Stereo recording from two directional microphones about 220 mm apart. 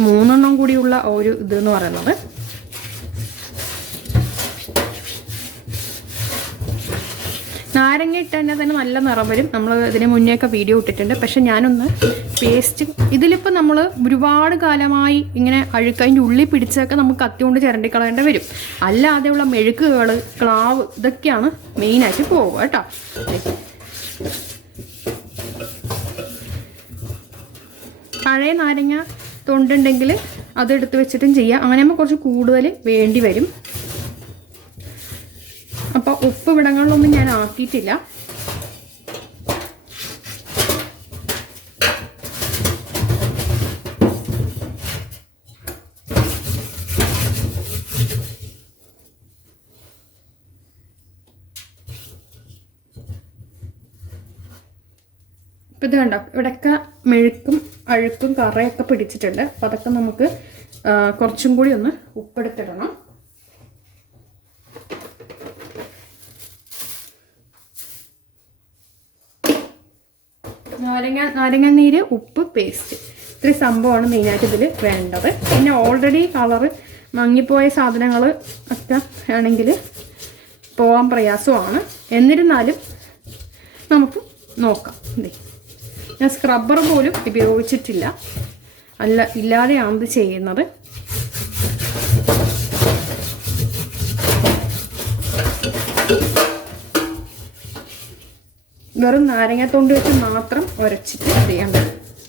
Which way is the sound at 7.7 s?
55° right (ahead or behind).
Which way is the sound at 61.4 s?
50° right (ahead or behind).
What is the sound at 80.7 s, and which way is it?
Speech, 45° right (ahead or behind).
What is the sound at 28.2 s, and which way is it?
Dishes, 55° right (ahead or behind).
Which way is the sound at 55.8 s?
35° right (ahead or behind).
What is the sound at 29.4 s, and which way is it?
Speech, 50° right (ahead or behind).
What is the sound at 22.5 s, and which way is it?
Speech, 50° right (ahead or behind).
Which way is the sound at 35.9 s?
50° right (ahead or behind).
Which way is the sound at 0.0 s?
50° right (ahead or behind).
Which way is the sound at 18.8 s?
55° right (ahead or behind).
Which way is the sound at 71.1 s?
45° right (ahead or behind).